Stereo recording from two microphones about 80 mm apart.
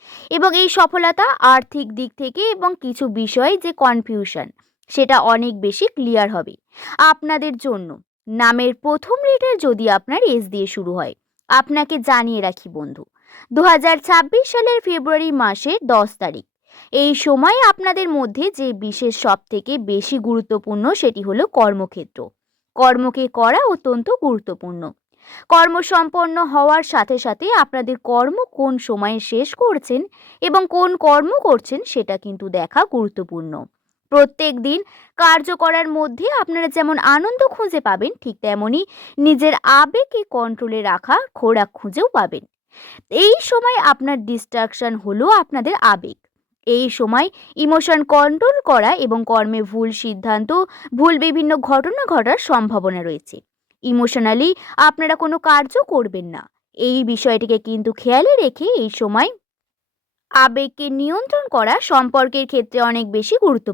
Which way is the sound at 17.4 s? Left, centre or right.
Left.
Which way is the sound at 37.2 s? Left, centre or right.
Left.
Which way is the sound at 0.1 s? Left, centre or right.
Left.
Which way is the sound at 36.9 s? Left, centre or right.
Left.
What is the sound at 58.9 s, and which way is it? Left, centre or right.
Speech, left.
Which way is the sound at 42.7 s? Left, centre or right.
Left.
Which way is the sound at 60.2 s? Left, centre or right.
Left.